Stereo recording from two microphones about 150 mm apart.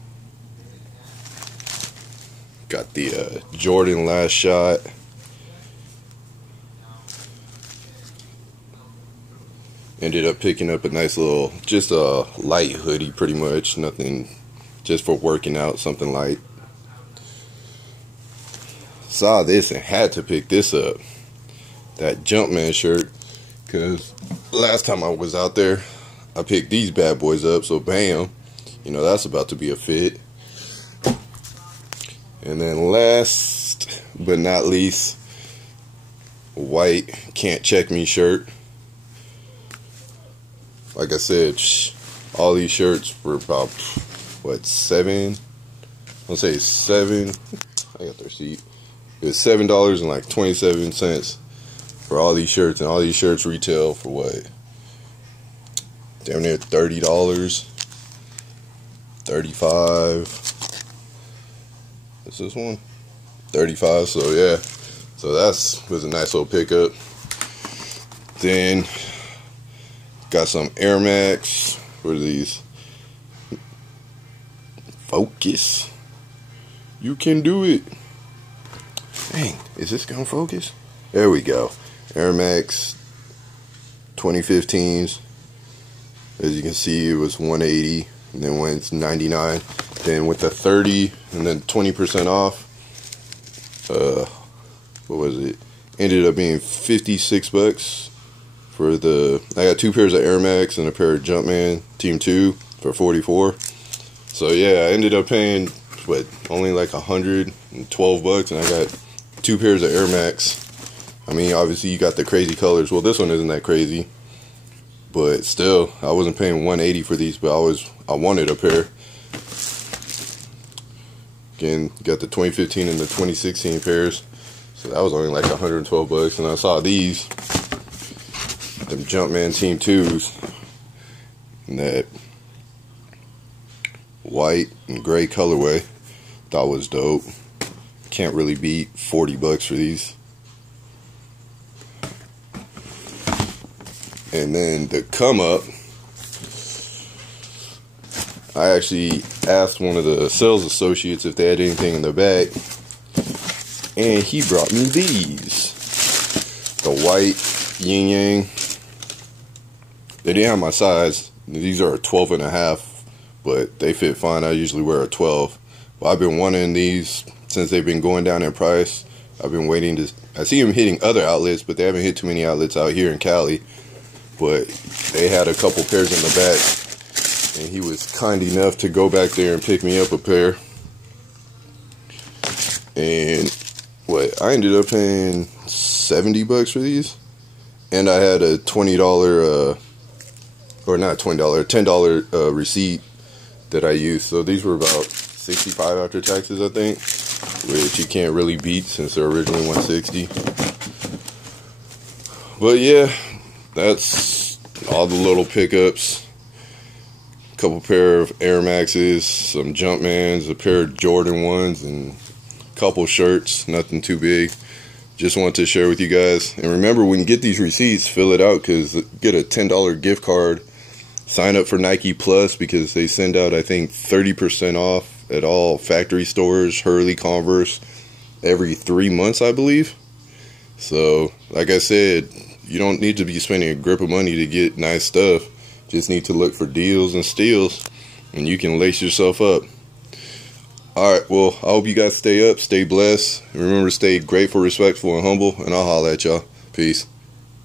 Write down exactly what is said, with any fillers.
Got the uh, Jordan Last Shot. Ended up picking up a nice little, just a light hoodie pretty much. Nothing, just for working out, something light. Saw this and had to pick this up. That Jumpman shirt. Because last time I was out there, I picked these bad boys up. So bam, you know, that's about to be a fit. And then last but not least, white Can't Check Me shirt. Like I said, all these shirts were about, what, seven? I'll say seven. I got the receipt. It was seven dollars and like twenty-seven cents for all these shirts. And all these shirts retail for what? Damn near thirty dollars. thirty-five. What's this one? thirty-five. So yeah. So that's was a nice little pickup. Then got some Air Max. What are these? Focus. You can do it. Dang, is this gonna focus? There we go. Air Max twenty fifteens. As you can see, it was one eighty, and then when it's ninety-nine, then with the thirty and then twenty percent off, uh, what was it? Ended up being fifty-six bucks for the. I got two pairs of Air Max and a pair of Jumpman Team two for forty-four. So yeah, I ended up paying what, only like a hundred and twelve bucks, and I got two pairs of Air Max. I mean, obviously you got the crazy colors. Well, this one isn't that crazy, but still, I wasn't paying one eighty for these, but I was I wanted a pair. Again, got the twenty fifteen and the twenty sixteen pairs, so that was only like a hundred and twelve bucks. And I saw these, them Jumpman Team twos, and that white and gray colorway. Thought was dope. Can't really beat forty bucks for these. And then the come up, I actually asked one of the sales associates if they had anything in their bag, and he brought me these. The white yin yang. They didn't have my size. These are a twelve and a half, but they fit fine. I usually wear a twelve. But I've been wanting these since they've been going down in price. I've been waiting to, I see them hitting other outlets, but they haven't hit too many outlets out here in Cali. But they had a couple pairs in the back, and he was kind enough to go back there and pick me up a pair. And what, I ended up paying seventy bucks for these, and I had a twenty dollar uh or not twenty dollar, ten dollar uh, receipt that I used. So these were about sixty-five after taxes, I think, which you can't really beat since they're originally one sixty. But yeah, that's all the little pickups. A couple pair of Air Maxes, some Jumpmans, a pair of Jordan ones, and a couple shirts. Nothing too big. Just wanted to share with you guys. And remember, when you get these receipts, fill it out, because get a ten dollar gift card. Sign up for Nike Plus, because they send out, I think, thirty percent off at all factory stores, Hurley, Converse, every three months, I believe. So, like I said, you don't need to be spending a grip of money to get nice stuff. Just need to look for deals and steals, and you can lace yourself up. Alright, well, I hope you guys stay up, stay blessed, and remember to stay grateful, respectful, and humble, and I'll holler at y'all. Peace.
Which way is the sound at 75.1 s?
10° right (ahead or behind).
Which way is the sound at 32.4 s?
15° right (ahead or behind).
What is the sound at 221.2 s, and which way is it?
Speech, 10° left (ahead or behind).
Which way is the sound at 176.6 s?
20° right (ahead or behind).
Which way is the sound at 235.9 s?
20° right (ahead or behind).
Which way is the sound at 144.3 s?
20° right (ahead or behind).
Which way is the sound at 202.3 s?
10° right (ahead or behind).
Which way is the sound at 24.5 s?
25° left (ahead or behind).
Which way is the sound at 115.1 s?
5° right (ahead or behind).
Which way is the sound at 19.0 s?
20° right (ahead or behind).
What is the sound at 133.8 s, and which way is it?
Finger snapping, 10° right (ahead or behind).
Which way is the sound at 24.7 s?
10° left (ahead or behind).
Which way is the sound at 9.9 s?
10° right (ahead or behind).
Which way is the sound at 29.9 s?
15° left (ahead or behind).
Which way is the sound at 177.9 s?
25° right (ahead or behind).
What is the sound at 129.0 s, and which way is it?
Speech, 15° right (ahead or behind).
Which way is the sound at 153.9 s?
10° right (ahead or behind).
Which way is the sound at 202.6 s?
5° right (ahead or behind).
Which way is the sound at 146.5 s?
20° right (ahead or behind).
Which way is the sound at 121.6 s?
5° right (ahead or behind).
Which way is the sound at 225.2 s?
10° left (ahead or behind).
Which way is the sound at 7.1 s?
15° left (ahead or behind).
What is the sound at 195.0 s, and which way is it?
Crumpling, 15° right (ahead or behind).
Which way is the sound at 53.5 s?
Centre (ahead or behind).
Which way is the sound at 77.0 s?
5° right (ahead or behind).